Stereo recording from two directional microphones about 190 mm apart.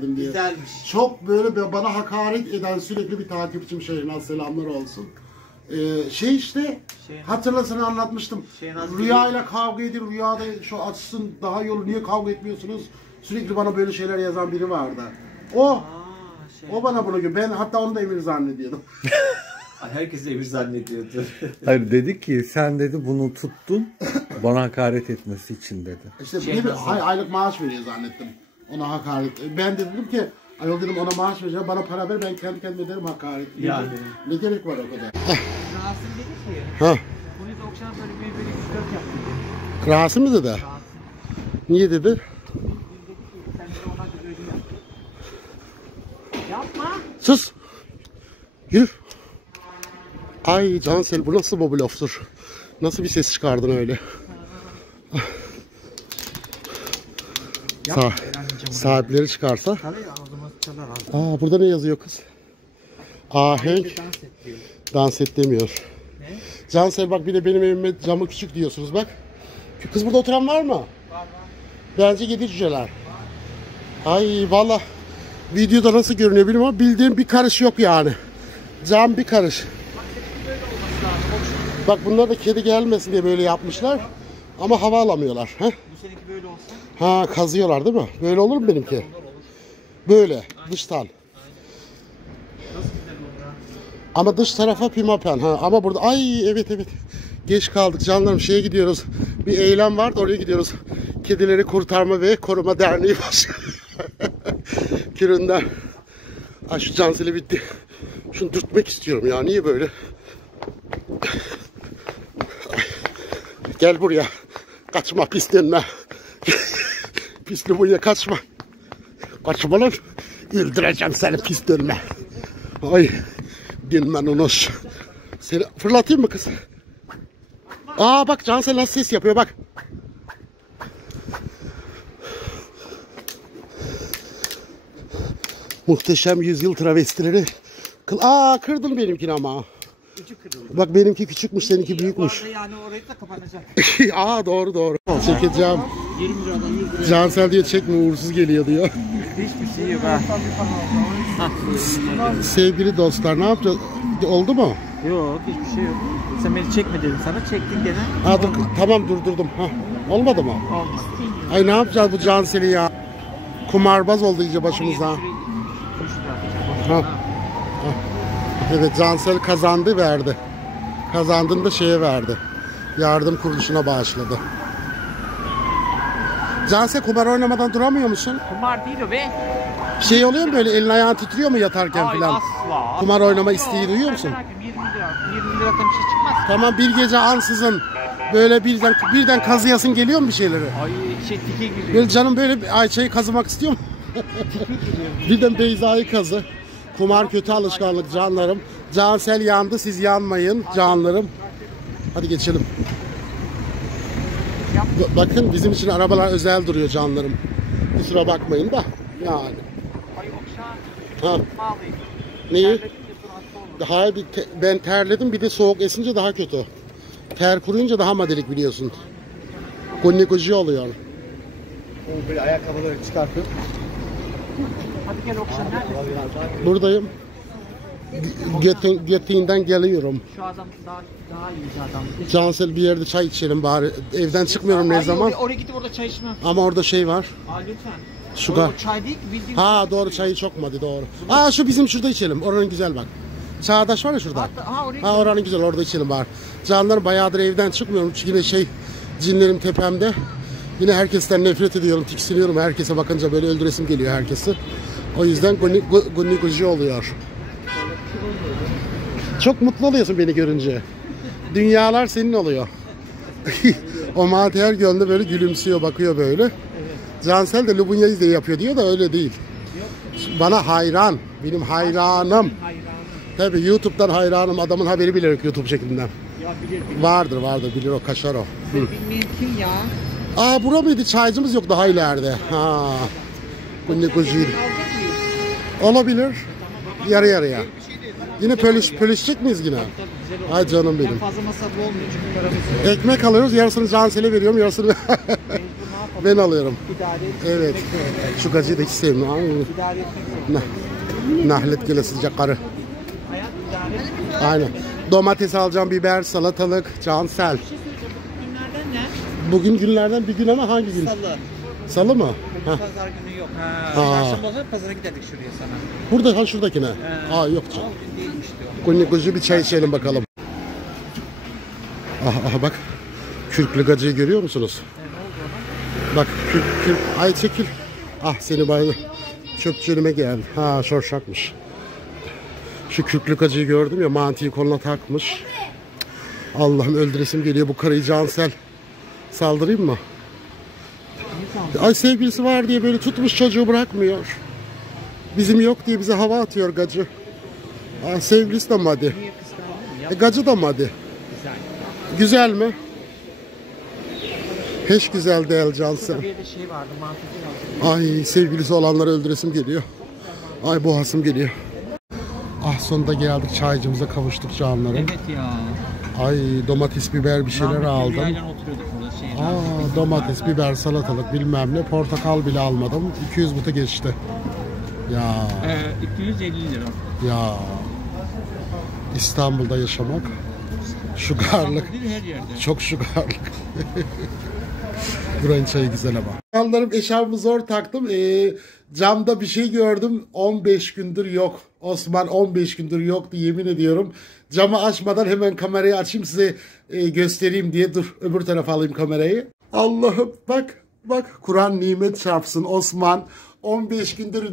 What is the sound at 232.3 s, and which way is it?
A man's voice, 35° right (ahead or behind).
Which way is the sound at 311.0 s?
60° right (ahead or behind).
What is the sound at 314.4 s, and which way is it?
Speech, 70° right (ahead or behind).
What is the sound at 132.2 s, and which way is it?
Snort, 10° right (ahead or behind).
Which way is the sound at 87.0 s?
Centre (ahead or behind).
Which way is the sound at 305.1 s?
25° right (ahead or behind).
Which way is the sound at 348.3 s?
15° right (ahead or behind).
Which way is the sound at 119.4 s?
5° right (ahead or behind).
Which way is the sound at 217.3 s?
30° right (ahead or behind).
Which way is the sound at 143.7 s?
10° right (ahead or behind).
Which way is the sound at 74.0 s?
5° right (ahead or behind).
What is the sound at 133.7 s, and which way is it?
Sniff, 20° right (ahead or behind).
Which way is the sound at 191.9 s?
30° right (ahead or behind).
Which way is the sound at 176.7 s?
25° right (ahead or behind).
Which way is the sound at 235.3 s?
20° left (ahead or behind).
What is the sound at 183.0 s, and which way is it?
Speech, 30° right (ahead or behind).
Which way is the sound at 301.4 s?
20° right (ahead or behind).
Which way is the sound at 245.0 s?
35° right (ahead or behind).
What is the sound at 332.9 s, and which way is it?
Speech, 10° right (ahead or behind).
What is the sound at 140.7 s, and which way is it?
Speech, 15° right (ahead or behind).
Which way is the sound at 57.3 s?
5° right (ahead or behind).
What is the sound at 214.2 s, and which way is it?
Speech, 25° right (ahead or behind).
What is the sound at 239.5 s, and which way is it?
A man's voice, 35° right (ahead or behind).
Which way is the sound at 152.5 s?
10° right (ahead or behind).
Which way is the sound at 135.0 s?
20° right (ahead or behind).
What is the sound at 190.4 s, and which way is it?
A man's voice, 20° right (ahead or behind).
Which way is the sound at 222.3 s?
45° left (ahead or behind).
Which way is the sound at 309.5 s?
40° right (ahead or behind).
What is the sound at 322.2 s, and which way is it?
Speech, 15° right (ahead or behind).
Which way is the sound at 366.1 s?
10° right (ahead or behind).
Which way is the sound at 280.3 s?
25° right (ahead or behind).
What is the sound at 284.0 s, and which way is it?
Speech, 15° right (ahead or behind).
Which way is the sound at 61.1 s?
30° right (ahead or behind).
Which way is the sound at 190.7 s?
Centre (ahead or behind).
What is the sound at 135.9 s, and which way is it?
Speech, 15° right (ahead or behind).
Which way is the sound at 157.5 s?
10° right (ahead or behind).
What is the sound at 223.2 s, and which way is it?
Speech, 25° left (ahead or behind).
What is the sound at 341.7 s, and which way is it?
A man's voice, 10° right (ahead or behind).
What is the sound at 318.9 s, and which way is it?
Speech, 15° right (ahead or behind).